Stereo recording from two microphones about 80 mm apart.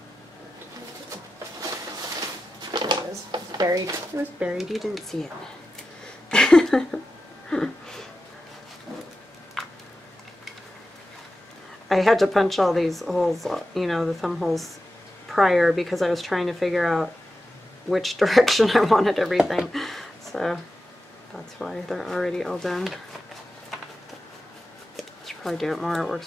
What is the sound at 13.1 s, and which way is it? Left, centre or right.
Speech, centre.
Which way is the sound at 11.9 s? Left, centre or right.
Centre.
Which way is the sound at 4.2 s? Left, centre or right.
Centre.